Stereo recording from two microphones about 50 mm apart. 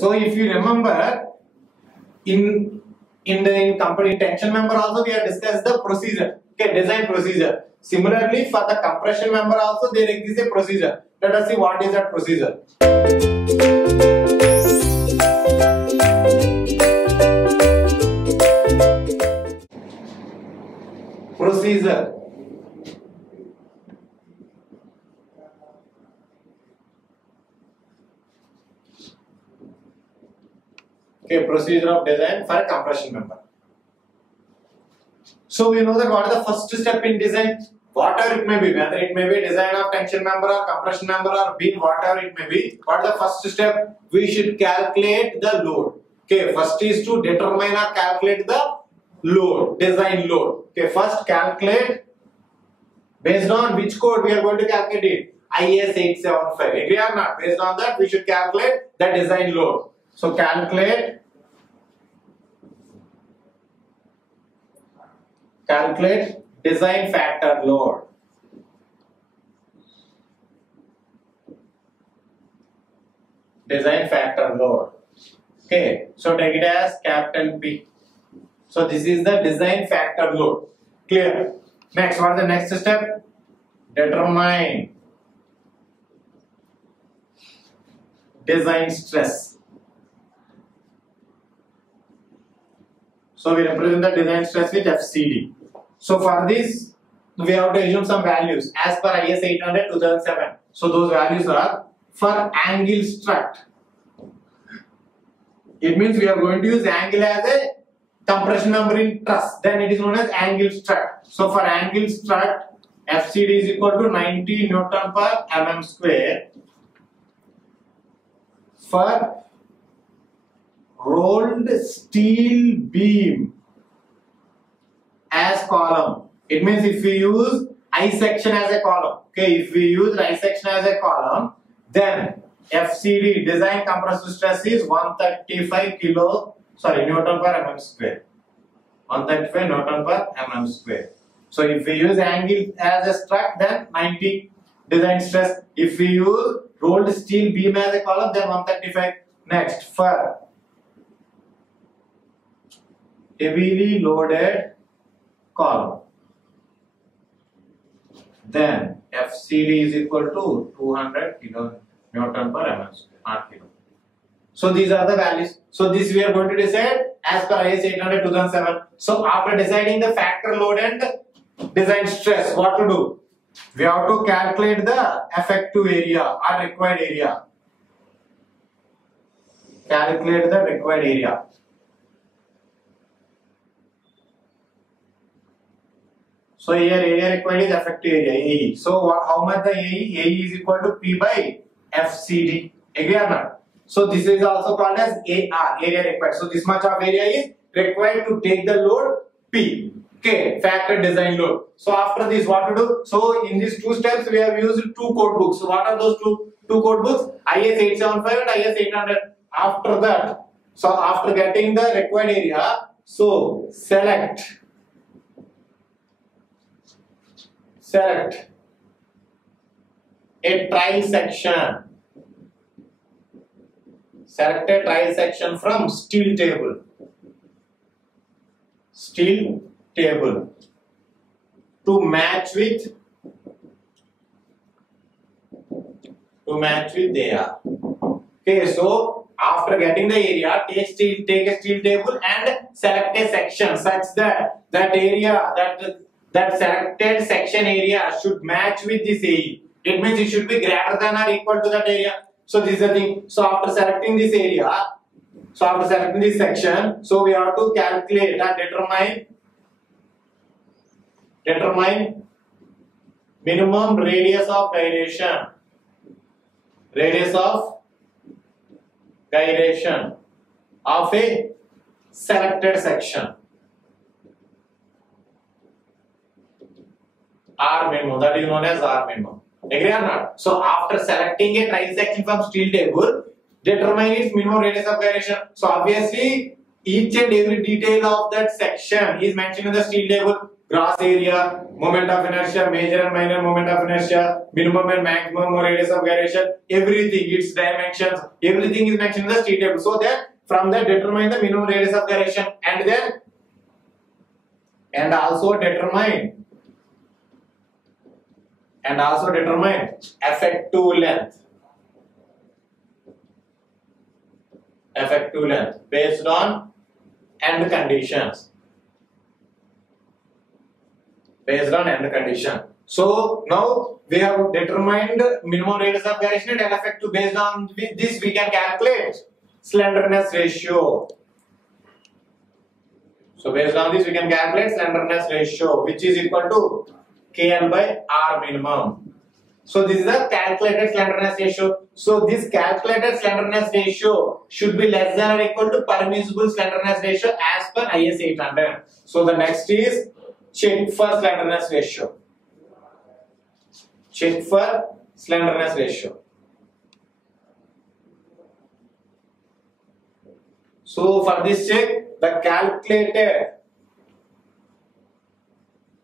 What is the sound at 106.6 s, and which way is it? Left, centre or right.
Speech, centre.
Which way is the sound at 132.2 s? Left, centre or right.
Centre.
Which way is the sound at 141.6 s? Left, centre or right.
Centre.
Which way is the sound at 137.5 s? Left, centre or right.
Centre.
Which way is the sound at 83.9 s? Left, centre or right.
Centre.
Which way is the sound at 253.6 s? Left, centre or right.
Centre.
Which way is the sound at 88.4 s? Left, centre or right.
Centre.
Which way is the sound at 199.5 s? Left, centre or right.
Centre.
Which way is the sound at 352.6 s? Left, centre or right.
Centre.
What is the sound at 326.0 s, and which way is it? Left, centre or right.
Speech, left.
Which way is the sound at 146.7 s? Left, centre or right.
Centre.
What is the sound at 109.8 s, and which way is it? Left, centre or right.
Speech, centre.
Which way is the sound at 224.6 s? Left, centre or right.
Centre.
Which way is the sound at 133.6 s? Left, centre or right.
Centre.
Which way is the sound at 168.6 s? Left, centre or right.
Centre.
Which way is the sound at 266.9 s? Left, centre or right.
Centre.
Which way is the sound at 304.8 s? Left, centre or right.
Centre.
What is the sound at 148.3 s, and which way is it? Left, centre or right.
A man's voice, centre.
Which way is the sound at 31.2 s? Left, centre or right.
Centre.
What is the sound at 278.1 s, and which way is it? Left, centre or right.
A man's voice, centre.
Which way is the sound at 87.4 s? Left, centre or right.
Centre.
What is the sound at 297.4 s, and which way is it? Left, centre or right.
A man's voice, centre.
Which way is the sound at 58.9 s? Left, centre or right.
Centre.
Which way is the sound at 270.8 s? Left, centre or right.
Centre.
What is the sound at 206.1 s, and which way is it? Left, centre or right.
Speech, centre.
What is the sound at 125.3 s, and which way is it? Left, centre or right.
A man's voice, centre.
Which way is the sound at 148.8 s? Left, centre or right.
Centre.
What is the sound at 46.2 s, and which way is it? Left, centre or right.
Speech, centre.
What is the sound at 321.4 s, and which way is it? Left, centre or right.
A man's voice, centre.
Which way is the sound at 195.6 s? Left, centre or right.
Centre.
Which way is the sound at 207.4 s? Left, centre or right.
Left.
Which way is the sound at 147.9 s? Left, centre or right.
Centre.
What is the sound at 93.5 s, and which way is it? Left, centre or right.
Speech, centre.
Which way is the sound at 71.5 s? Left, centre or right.
Centre.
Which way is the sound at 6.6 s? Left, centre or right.
Left.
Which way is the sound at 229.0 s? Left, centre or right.
Centre.